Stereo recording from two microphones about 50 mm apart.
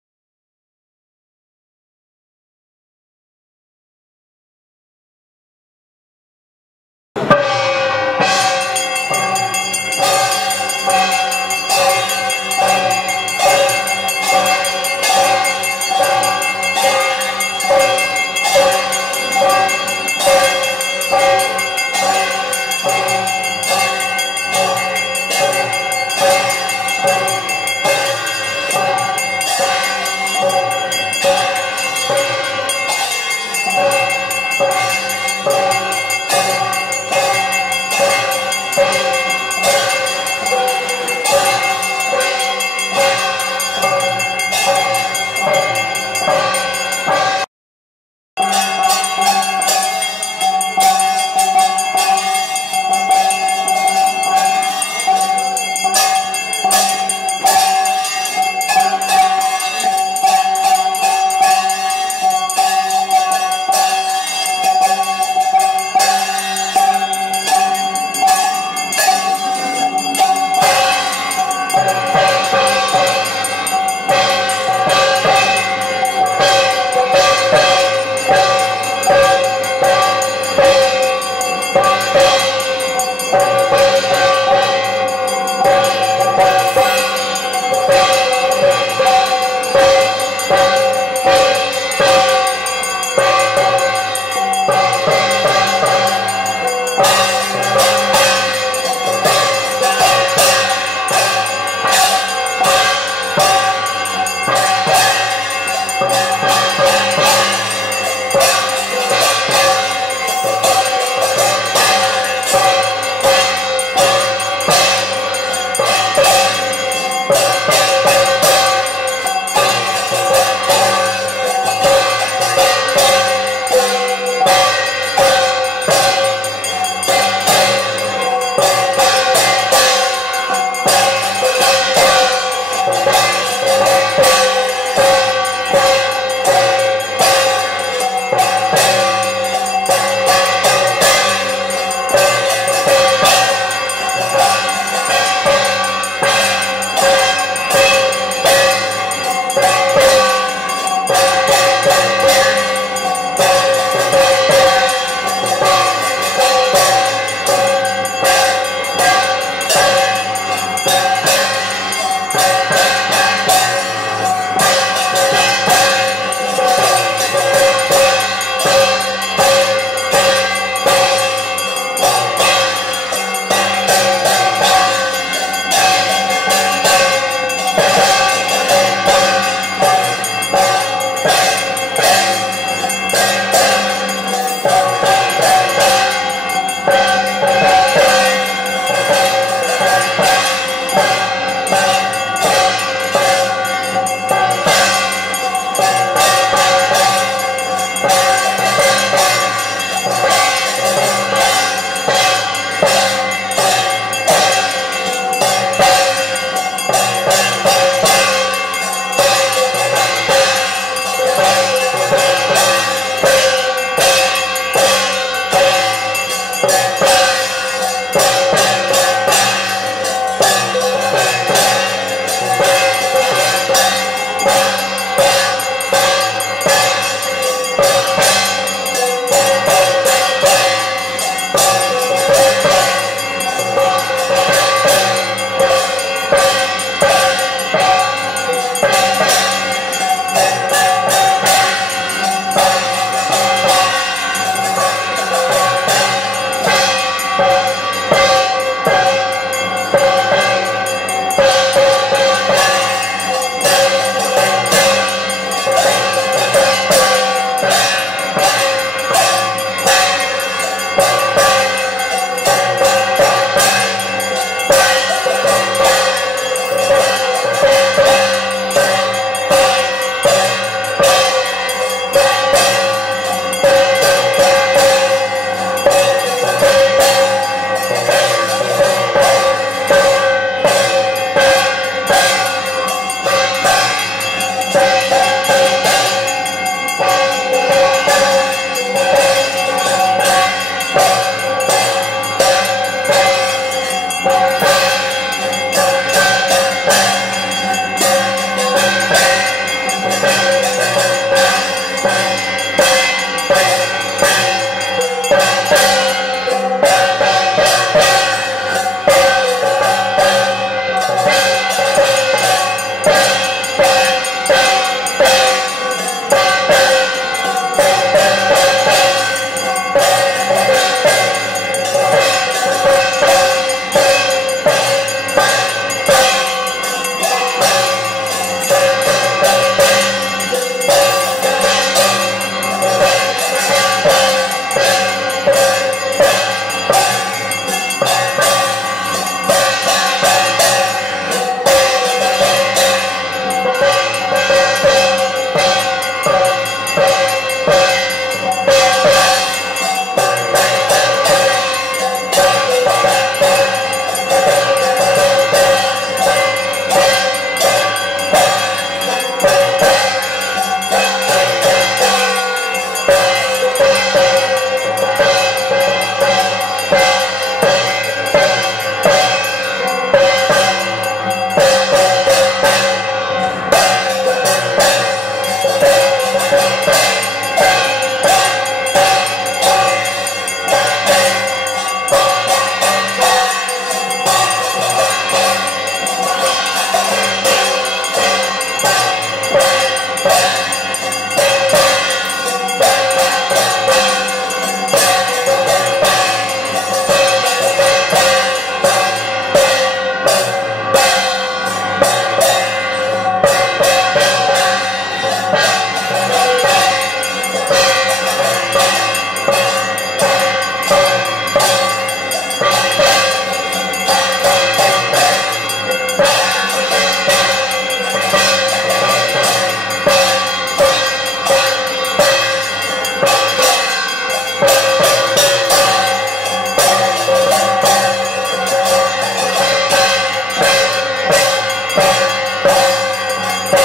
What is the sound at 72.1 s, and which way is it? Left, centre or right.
Music, right.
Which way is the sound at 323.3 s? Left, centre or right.
Centre.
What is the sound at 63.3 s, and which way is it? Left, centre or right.
Music, centre.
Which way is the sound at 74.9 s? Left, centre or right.
Centre.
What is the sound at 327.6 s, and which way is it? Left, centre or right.
Music, centre.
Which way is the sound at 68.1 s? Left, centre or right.
Centre.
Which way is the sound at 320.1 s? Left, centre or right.
Centre.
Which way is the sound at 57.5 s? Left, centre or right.
Centre.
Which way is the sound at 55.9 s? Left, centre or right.
Centre.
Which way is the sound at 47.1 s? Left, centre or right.
Centre.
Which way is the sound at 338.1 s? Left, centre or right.
Centre.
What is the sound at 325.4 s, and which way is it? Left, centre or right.
Music, centre.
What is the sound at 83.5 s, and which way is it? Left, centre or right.
Music, centre.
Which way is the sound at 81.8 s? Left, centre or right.
Centre.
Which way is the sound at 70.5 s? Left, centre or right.
Centre.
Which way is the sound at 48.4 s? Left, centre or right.
Centre.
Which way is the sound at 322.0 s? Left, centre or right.
Centre.